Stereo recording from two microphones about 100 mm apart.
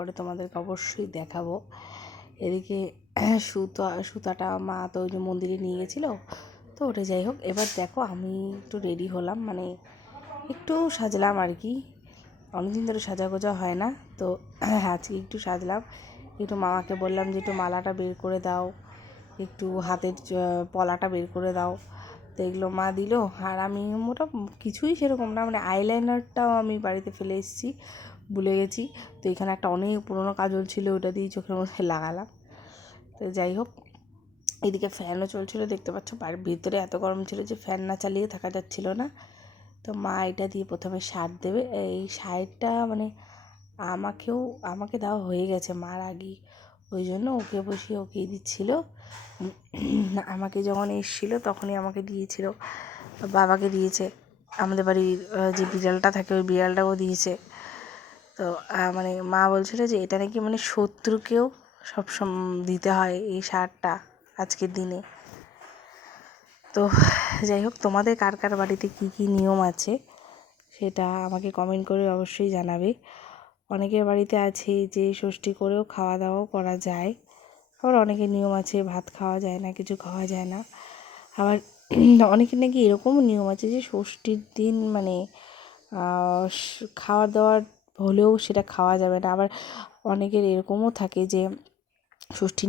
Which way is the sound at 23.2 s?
30° left (ahead or behind).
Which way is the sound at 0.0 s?
40° left (ahead or behind).